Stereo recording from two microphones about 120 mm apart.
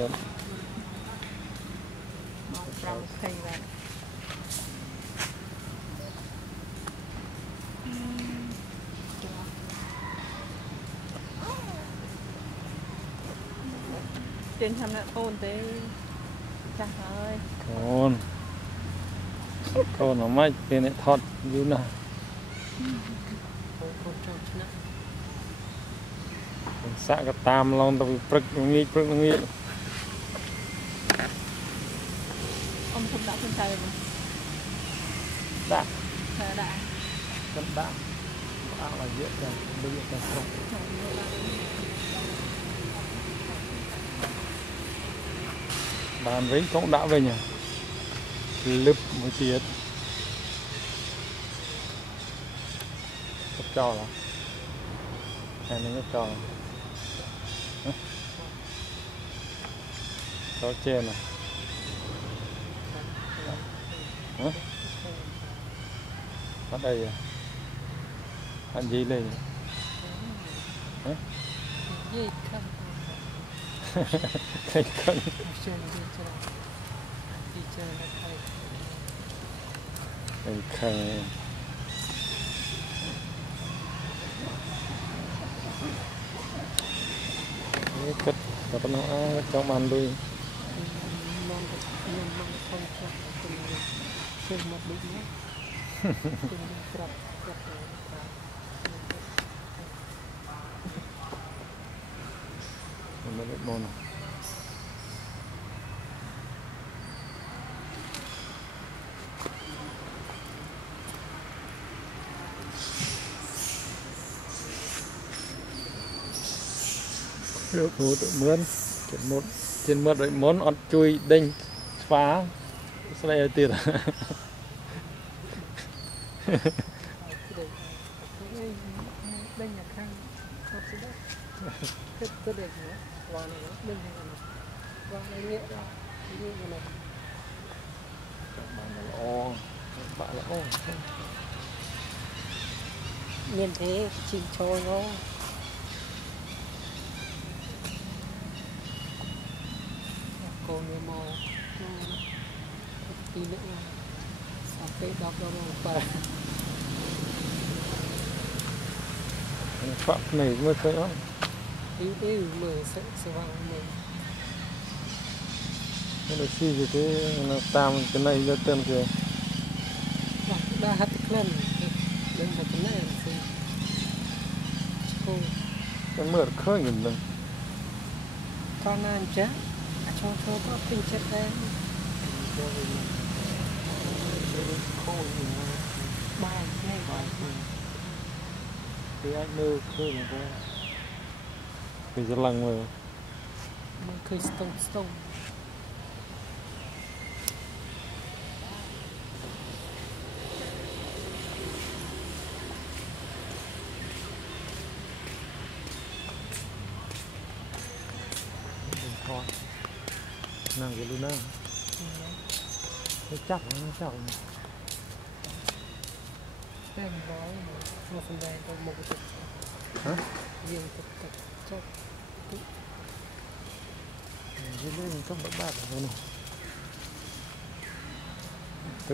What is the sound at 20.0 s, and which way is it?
Speech, 10° right (ahead or behind).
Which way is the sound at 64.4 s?
Centre (ahead or behind).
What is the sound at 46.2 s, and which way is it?
Speech, centre (ahead or behind).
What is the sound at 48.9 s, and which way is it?
Speech, 10° left (ahead or behind).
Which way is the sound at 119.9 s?
5° left (ahead or behind).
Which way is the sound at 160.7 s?
10° left (ahead or behind).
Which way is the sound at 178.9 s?
45° right (ahead or behind).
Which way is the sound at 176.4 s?
15° left (ahead or behind).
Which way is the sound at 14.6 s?
25° right (ahead or behind).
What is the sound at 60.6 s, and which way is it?
Speech, centre (ahead or behind).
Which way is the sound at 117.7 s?
5° left (ahead or behind).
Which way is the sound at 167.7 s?
20° left (ahead or behind).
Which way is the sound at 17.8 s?
Centre (ahead or behind).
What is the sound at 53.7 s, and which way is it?
Speech, 5° right (ahead or behind).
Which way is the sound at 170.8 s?
45° right (ahead or behind).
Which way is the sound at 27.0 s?
15° left (ahead or behind).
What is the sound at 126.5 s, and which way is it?
Speech, centre (ahead or behind).